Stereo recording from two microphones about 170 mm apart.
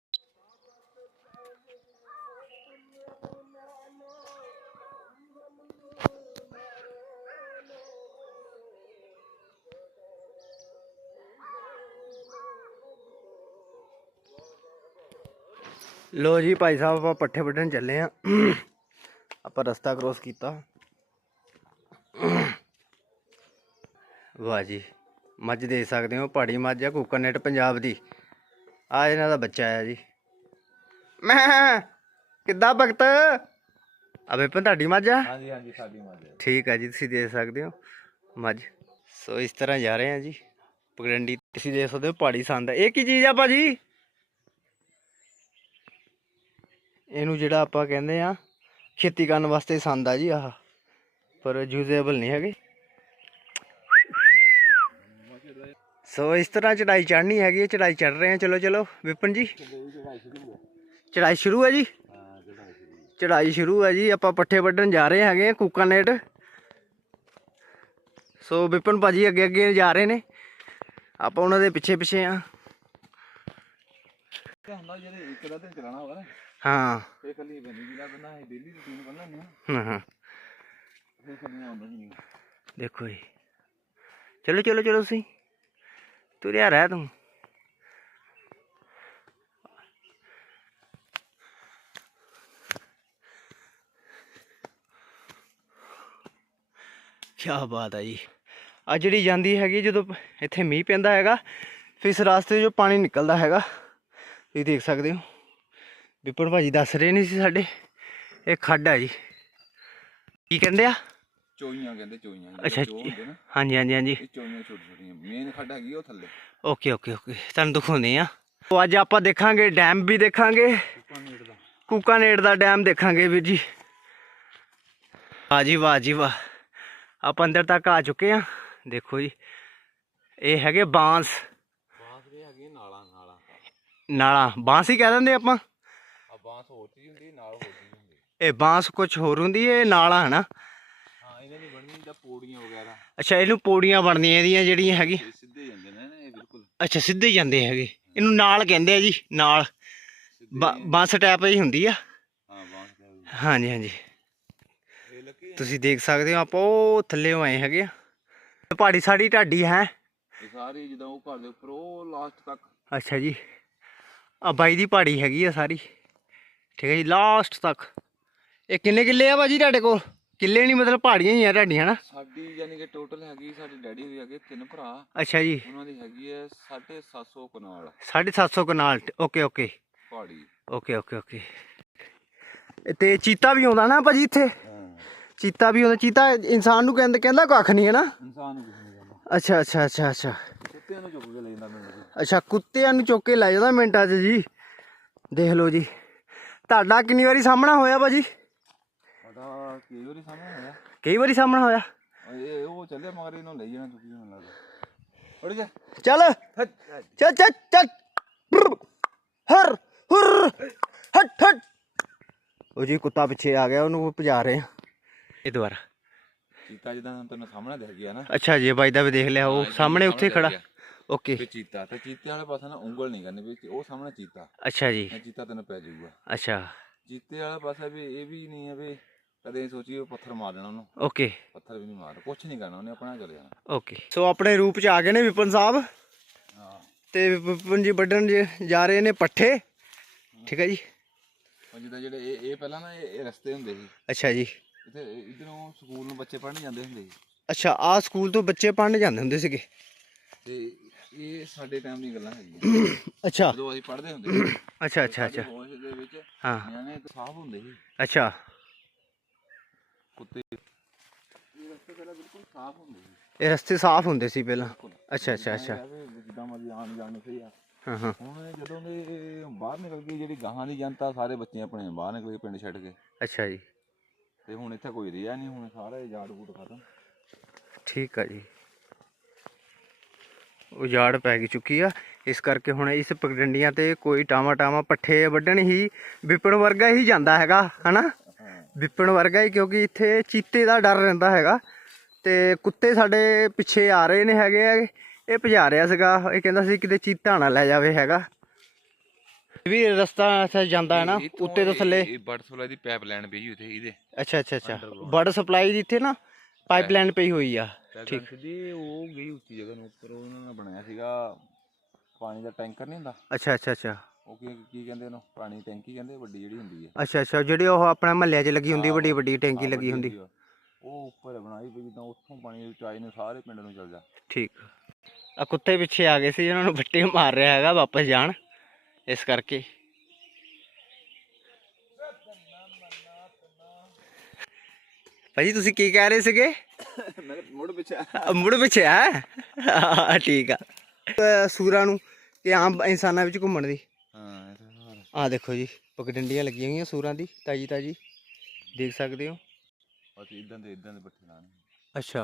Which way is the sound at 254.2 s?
20° left (ahead or behind).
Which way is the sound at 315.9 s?
35° left (ahead or behind).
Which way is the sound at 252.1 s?
10° left (ahead or behind).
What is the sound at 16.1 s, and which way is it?
Speech, 5° left (ahead or behind).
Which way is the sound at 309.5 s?
80° left.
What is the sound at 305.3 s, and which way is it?
Speech, 10° left (ahead or behind).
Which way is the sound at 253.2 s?
35° left (ahead or behind).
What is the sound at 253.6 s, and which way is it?
Speech, 10° left (ahead or behind).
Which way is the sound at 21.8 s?
25° left (ahead or behind).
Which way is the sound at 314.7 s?
40° left (ahead or behind).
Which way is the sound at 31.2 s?
15° left (ahead or behind).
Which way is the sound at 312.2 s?
15° left (ahead or behind).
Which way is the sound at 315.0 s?
20° left (ahead or behind).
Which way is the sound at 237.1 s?
10° left (ahead or behind).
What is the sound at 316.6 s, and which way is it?
Speech, 15° left (ahead or behind).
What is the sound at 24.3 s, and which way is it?
Speech, 15° left (ahead or behind).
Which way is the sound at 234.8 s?
10° left (ahead or behind).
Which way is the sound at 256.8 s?
15° left (ahead or behind).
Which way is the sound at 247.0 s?
5° left (ahead or behind).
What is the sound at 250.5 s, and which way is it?
Speech, 30° right (ahead or behind).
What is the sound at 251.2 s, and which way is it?
Speech, 5° right (ahead or behind).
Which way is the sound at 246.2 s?
10° right (ahead or behind).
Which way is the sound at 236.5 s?
10° right (ahead or behind).